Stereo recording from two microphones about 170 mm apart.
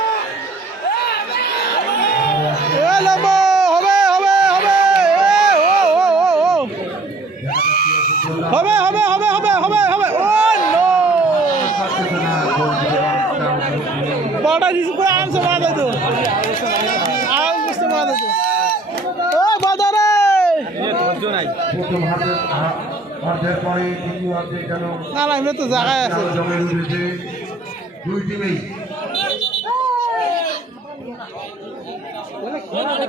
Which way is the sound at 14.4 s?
5° right (ahead or behind).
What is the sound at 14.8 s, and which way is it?
Chatter, 20° right (ahead or behind).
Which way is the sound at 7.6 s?
60° left (ahead or behind).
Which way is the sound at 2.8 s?
Centre (ahead or behind).